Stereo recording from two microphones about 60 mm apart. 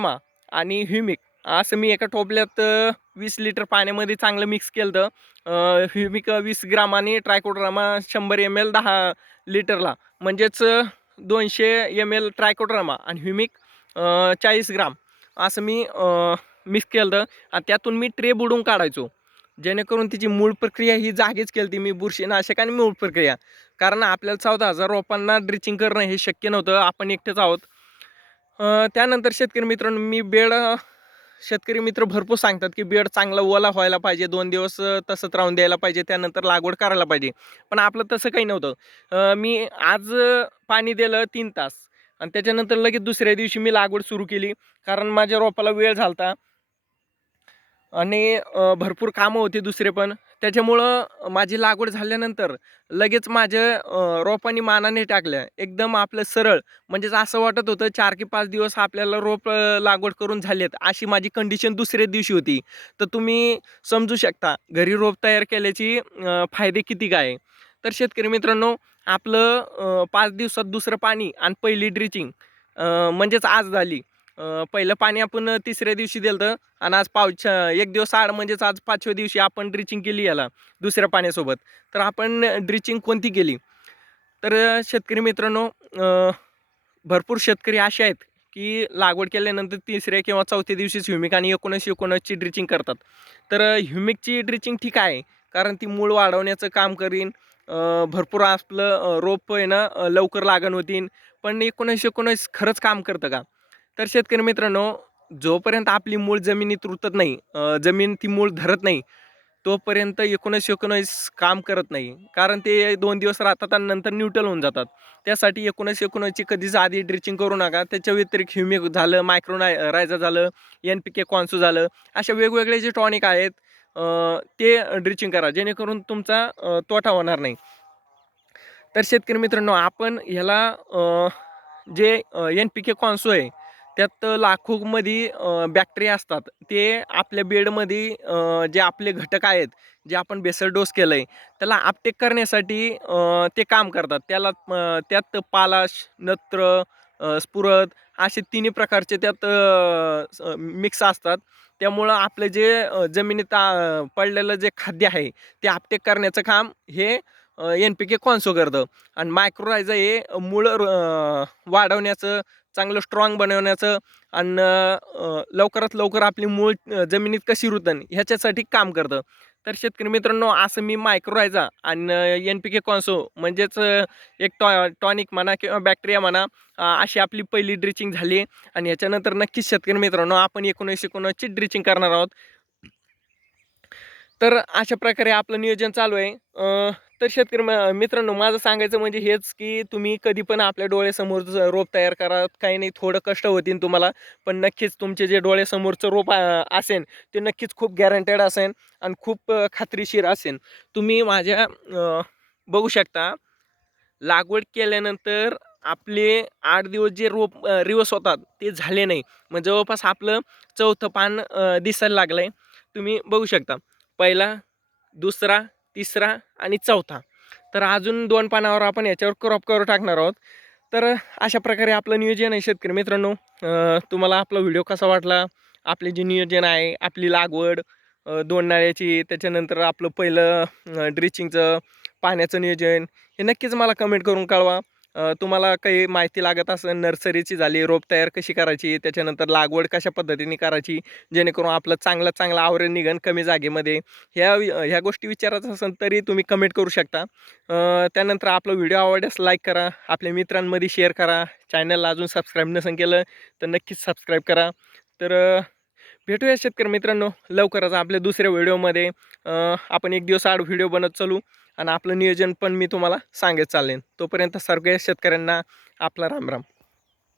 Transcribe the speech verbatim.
आणि ह्युमिक असं मी एका टोपल्यात वीस लिटर पाण्यामध्ये चांगलं मिक्स केलं होतं. ह्युमिक वीस ग्राम आणि ट्रायकोडर्मा शंभर एम एल दहा लिटरला, म्हणजेच दोनशे एम एल ट्रायकोडर्मा आणि ह्युमिक चाळीस ग्राम असं मी मिक्स केलं होतं. आणि त्यातून मी ट्रे बुडून काढायचो, जेणेकरून तिची मूळ प्रक्रिया ही जागीच केली ती मी, बुरशीनाशक आणि मूळ प्रक्रिया. कारण आपल्याला चौदा हजार रोपांना ड्रिचिंग करणं हे शक्य नव्हतं, आपण एकटेच आहोत. त्यानंतर शेतकरी मित्रांनो, मी बेड शेतकरी मित्र भरपूर सांगतात की बेड चांगला ओला व्हायला पाहिजे, दोन दिवस तसंच राहून द्यायला पाहिजे, त्यानंतर लागवड करायला पाहिजे. पण आपलं तसं काही नव्हतं. मी आज पाणी दिलं तीन तास आणि त्याच्यानंतर लगेच दुसऱ्या दिवशी मी लागवड सुरू केली, कारण माझ्या रोपाला वेळ झालता आणि भरपूर कामं होती दुसरे पण. त्याच्यामुळं माझी लागवड झाल्यानंतर लगेच माझ्या रोपांनी मानाने टाकल्या, एकदम आपलं सरळ. म्हणजेच असं वाटत होतं चार की पाच दिवस आपल्याला रोप लागवड करून झालेत, अशी माझी कंडिशन दुसऱ्या दिवशी होती. तर तुम्ही समजू शकता घरी रोप तयार केल्याची फायदे किती काय. तर शेतकरी मित्रांनो, आपलं पाच दिवसात दुसरं पाणी आणि पहिली ड्रिचिंग म्हणजेच आज झाली. पहिलं पाणी आपण तिसऱ्या दिवशी दिलं आणि आज पाच एक दिवस आड म्हणजेच आज पाचव्या दिवशी आपण ड्रिचिंग केली याला दुसऱ्या पाण्यासोबत. तर आपण ड्रिचिंग कोणती केली, तर शेतकरी मित्रांनो, भरपूर शेतकरी असे आहेत की लागवड केल्यानंतर तिसऱ्या किंवा चौथ्या दिवशीच ह्युमिक आणि एकोणीसशे एकोणीसची ड्रिचिंग करतात. तर ह्युमिकची ड्रिचिंग ठीक आहे, कारण ती मूळ वाढवण्याचं काम करीन, भरपूर आपलं रोप आहे ना लवकर लागण होतीन. पण एकोणीसशे एकोणीस खरंच काम करतं का. तर शेतकरी मित्रांनो, जोपर्यंत आपली मूळ जमिनीत रुतत नाही, जमीन ती मूळ धरत नाही, तोपर्यंत एकोणीसशे एकोणीस काम करत नाही. कारण ते दोन दिवस राहतात आणि नंतर न्यूट्रल होऊन जातात. त्यासाठी एकोणीसशे एकोणीसची कधीच आधी ड्रिचिंग करू नका. त्याच्या व्यतिरिक्त ह्युमिक झालं, मायक्रोरायझा झालं, एन पी के कॉन्सो झालं, अशा वेगवेगळे जे टॉनिक आहेत ते ड्रिचिंग करा, जेणेकरून तुमचा तोटा होणार नाही. तर शेतकरी मित्रांनो, आपण ह्याला जे एन पी के कॉन्सो आहे त्यात लाखोमध्ये बॅक्टेरिया असतात. ते आपल्या बेडमध्ये जे आपले घटक आहेत, जे आपण बेसल डोस केलं आहे त्याला अपटेक करण्यासाठी ते काम करतात. त्याला त्यात पालाश, नत्र, स्फुरद असे तिन्ही प्रकारचे त्यात मिक्स असतात. त्यामुळं आपलं जे जमिनीत पडलेलं जे खाद्य आहे ते अपटेक करण्याचं काम हे एन पी के कॉन्सो करतं. आणि मायक्रोरायझा हे मूळ वाढवण्याचं, चांगलं स्ट्रॉंग बनवण्याचं आणि लवकरात लवकर आपली मूळ जमिनीत कशी रुतन ह्याच्यासाठी काम करतं. तर शेतकरी मित्रांनो, असं मी मायक्रोरायझा आणि एन पी के कॉन्सो म्हणजेच एक टॉ टॉनिक म्हणा किंवा बॅक्टेरिया म्हणा, अशी आपली पहिली ड्रिचिंग झाली. आणि ह्याच्यानंतर नक्कीच शेतकरी मित्रांनो, आपण एकोणीसशे एकोणीसची ड्रिचिंग करणार आहोत. तर अशा प्रकारे आपलं नियोजन चालू आहे. तर शेतकरी मित्रांनो, माझं सांगायचं म्हणजे हेच की तुम्ही कधी पण आपल्या डोळ्यासमोरचं रोप तयार करा. काही नाही, थोडं कष्ट होतील तुम्हाला, पण नक्कीच तुमचे जे डोळ्यासमोरचं रोप असेल ते नक्कीच खूप गॅरंटेड असेल आणि खूप खात्रीशीर असेल. तुम्ही माझ्या बघू शकता, लागवड केल्यानंतर आपले आठ दिवस जे रोप रिवर्स होतात ते झाले नाही, म्हणजे जवळपास आपलं चौथं पान दिसायला लागलं आहे. तुम्ही बघू शकता, पहिला, दुसरा, तिसरा आणि चौथा. तर अजून दोन पानावर आपण याच्यावर क्रॉप कवर टाकणार आहोत. तर अशा प्रकारे आपलं नियोजन आहे शेतकरी मित्रांनो. तुम्हाला आपला व्हिडिओ कसा वाटला, आपले जे नियोजन आहे, आपली लागवड दोन नाळ्याची, त्याच्यानंतर आपलं पहिलं ड्रिचिंगचं पाण्याचं नियोजन, हे नक्कीच मला कमेंट करून कळवा. तुम्हाला काही माहिती लागत असेल नर्सरीची झाली, रोप तयार कशी करायची, त्याच्यानंतर लागवड कशा पद्धतीने करायची जेणेकरून आपलं चांगलं चांगलं आवरण निघन कमी जागेमध्ये, ह्या ह्या गोष्टी विचारायचं असेल तरी तुम्ही कमेंट करू शकता. त्यानंतर आपला व्हिडिओ आवडल्यास लाईक करा, आपल्या मित्रांमध्ये शेअर करा. चॅनलला अजून सबस्क्राईब नसेल केलं तर नक्कीच सबस्क्राईब करा. तर भेटूया शेतकरी मित्रांनो लवकरच आपल्या दुसऱ्या व्हिडिओमध्ये. आपण एक दिवस आड व्हिडिओ बनत चालू आणि आपलं नियोजन पण मी तुम्हाला सांगत चालेन. तोपर्यंत सगळ्या शेतकऱ्यांना आपला राम राम.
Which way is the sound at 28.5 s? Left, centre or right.
Left.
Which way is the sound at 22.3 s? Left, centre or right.
Left.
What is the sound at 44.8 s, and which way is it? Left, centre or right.
Speech, left.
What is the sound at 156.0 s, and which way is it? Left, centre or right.
Speech, left.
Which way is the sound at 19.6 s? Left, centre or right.
Left.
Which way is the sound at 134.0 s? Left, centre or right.
Left.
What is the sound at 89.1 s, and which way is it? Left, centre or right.
Speech, left.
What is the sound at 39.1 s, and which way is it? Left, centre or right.
Speech, centre.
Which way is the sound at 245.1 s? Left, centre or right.
Left.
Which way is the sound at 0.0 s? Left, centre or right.
Left.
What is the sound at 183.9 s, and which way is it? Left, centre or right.
Speech, centre.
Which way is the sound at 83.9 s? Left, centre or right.
Left.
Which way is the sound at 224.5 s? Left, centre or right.
Right.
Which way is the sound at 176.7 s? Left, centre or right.
Left.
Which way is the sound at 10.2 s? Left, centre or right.
Centre.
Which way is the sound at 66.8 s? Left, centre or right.
Centre.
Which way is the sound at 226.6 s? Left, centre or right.
Centre.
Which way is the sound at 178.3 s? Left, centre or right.
Left.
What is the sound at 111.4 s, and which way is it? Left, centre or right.
Speech, left.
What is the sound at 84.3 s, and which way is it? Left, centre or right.
Speech, left.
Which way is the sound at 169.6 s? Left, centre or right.
Left.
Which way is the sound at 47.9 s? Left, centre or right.
Left.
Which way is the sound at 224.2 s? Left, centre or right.
Centre.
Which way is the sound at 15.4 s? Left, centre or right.
Left.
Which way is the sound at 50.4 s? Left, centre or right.
Left.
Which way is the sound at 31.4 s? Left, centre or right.
Left.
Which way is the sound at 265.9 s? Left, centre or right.
Left.